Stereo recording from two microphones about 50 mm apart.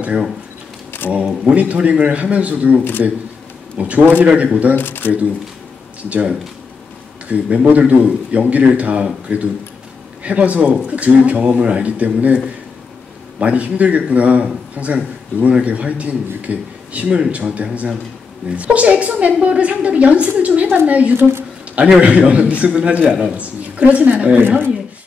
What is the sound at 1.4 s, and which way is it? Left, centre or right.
Speech, right.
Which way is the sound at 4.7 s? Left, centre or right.
Left.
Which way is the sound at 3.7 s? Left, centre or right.
Right.